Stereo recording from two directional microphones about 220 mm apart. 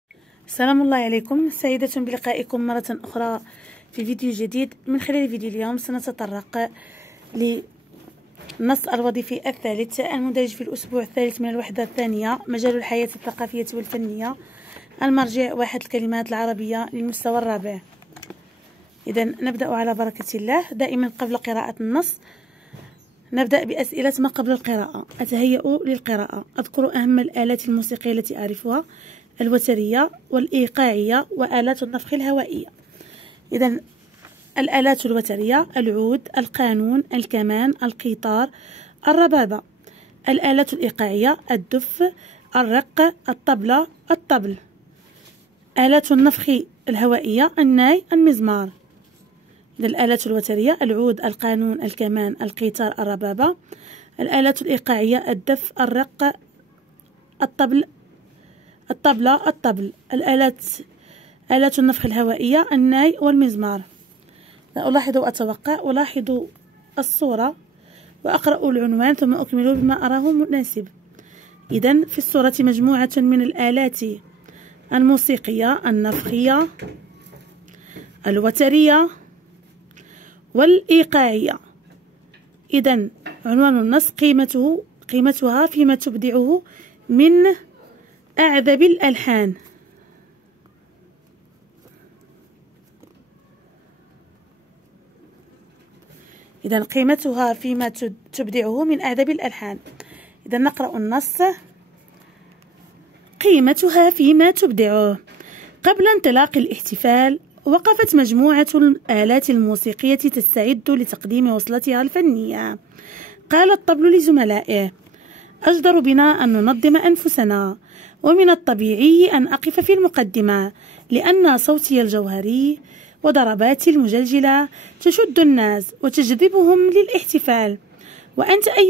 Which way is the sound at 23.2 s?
Centre (ahead or behind).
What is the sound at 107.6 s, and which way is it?
A woman's voice, 40° right (ahead or behind).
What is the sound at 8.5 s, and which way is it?
A woman's voice, 5° right (ahead or behind).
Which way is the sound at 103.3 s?
30° right (ahead or behind).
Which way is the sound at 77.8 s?
35° right (ahead or behind).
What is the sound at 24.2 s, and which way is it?
Speech, 20° right (ahead or behind).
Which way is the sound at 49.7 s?
25° right (ahead or behind).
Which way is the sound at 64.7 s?
20° right (ahead or behind).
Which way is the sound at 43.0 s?
30° right (ahead or behind).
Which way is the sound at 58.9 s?
30° right (ahead or behind).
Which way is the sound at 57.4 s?
30° right (ahead or behind).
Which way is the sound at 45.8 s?
30° right (ahead or behind).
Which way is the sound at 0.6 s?
5° left (ahead or behind).